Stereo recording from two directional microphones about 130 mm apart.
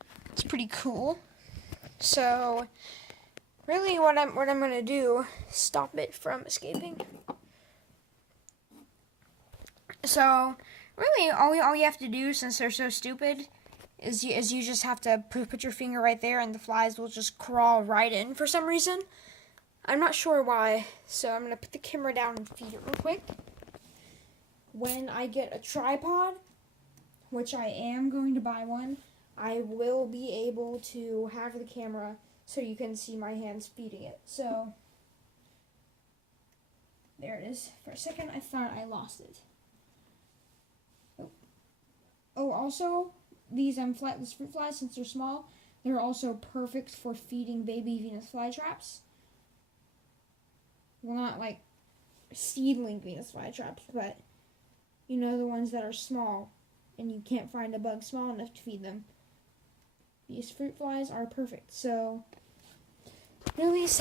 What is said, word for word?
It's pretty cool. So, really, what I'm what I'm gonna do, stop it from escaping. So, really, all we, all you have to do, since they're so stupid, is you is you just have to put, put your finger right there, and the flies will just crawl right in for some reason. I'm not sure why. So I'm gonna put the camera down and feed it real quick. When I get a tripod, which I am going to buy one, I will be able to have the camera so you can see my hands feeding it. So, there it is. For a second, I thought I lost it. Oh, oh also, these um, flightless fruit flies, since they're small, they're also perfect for feeding baby Venus flytraps. Well, not like seedling Venus flytraps, but, you know, the ones that are small and you can't find a bug small enough to feed them. These fruit flies are perfect. So, really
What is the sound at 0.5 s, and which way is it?
A woman's voice, 10° right (ahead or behind).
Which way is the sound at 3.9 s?
15° right (ahead or behind).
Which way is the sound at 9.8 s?
20° right (ahead or behind).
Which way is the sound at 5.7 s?
5° right (ahead or behind).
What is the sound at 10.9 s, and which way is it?
A woman's voice, 25° right (ahead or behind).